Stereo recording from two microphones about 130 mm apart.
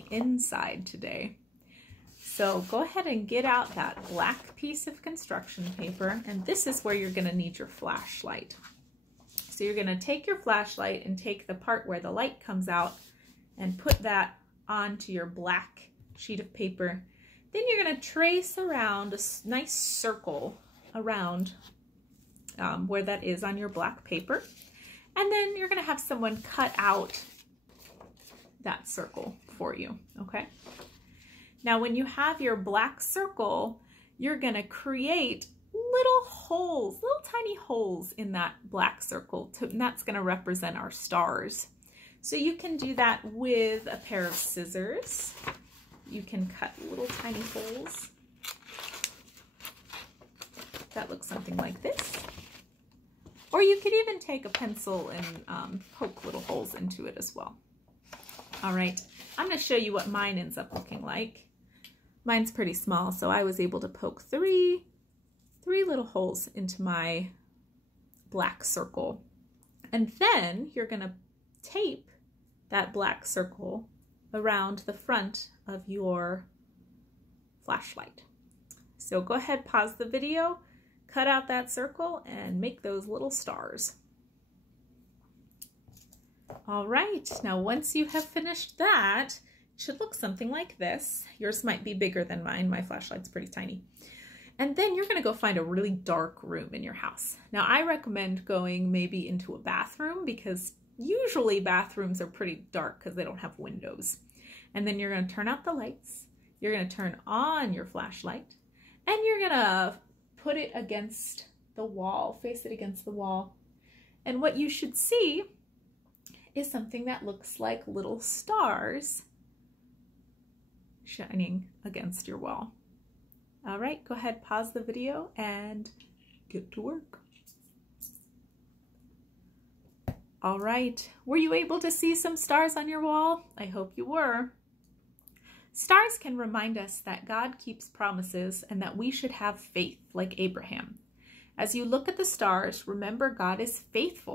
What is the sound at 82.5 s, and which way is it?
Speech, 20° right (ahead or behind).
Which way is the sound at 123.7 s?
15° right (ahead or behind).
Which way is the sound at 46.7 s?
10° left (ahead or behind).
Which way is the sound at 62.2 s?
25° right (ahead or behind).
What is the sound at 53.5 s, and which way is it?
A woman's voice, 15° right (ahead or behind).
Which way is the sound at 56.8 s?
15° right (ahead or behind).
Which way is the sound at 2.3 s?
20° right (ahead or behind).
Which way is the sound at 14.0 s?
20° right (ahead or behind).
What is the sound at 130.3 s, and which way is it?
A woman's voice, 15° right (ahead or behind).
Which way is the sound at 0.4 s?
15° right (ahead or behind).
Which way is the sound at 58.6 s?
20° right (ahead or behind).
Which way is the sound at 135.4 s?
15° right (ahead or behind).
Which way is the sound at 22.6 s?
20° right (ahead or behind).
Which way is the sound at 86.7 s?
20° right (ahead or behind).